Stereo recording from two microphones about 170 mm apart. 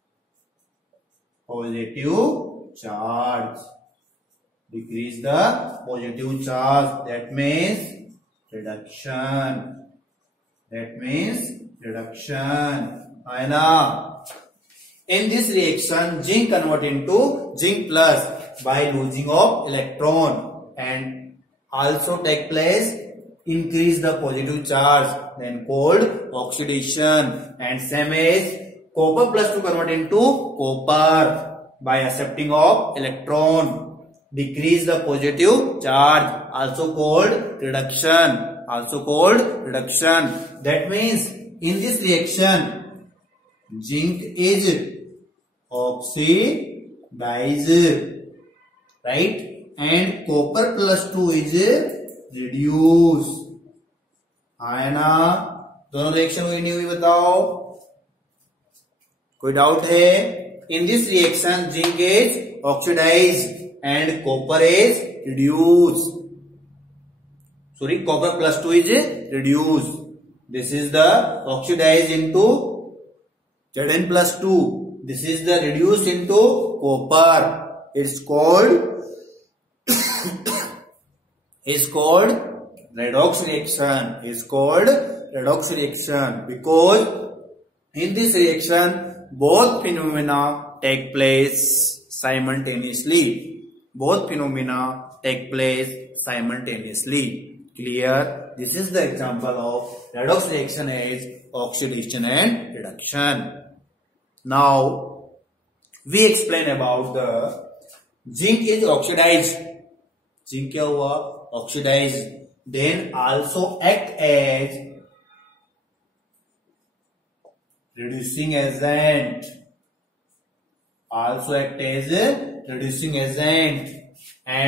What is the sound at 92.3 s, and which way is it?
Speech, 10° left (ahead or behind).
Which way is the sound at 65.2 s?
10° right (ahead or behind).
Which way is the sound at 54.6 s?
25° left (ahead or behind).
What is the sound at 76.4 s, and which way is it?
Speech, 25° right (ahead or behind).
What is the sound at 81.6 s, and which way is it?
Speech, 30° right (ahead or behind).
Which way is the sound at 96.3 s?
10° left (ahead or behind).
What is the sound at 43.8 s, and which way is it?
A man's voice, 25° left (ahead or behind).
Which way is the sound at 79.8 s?
20° right (ahead or behind).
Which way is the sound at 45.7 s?
25° left (ahead or behind).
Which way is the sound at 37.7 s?
10° left (ahead or behind).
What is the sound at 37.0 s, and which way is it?
Speech, 5° right (ahead or behind).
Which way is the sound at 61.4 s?
10° right (ahead or behind).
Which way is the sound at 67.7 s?
Centre (ahead or behind).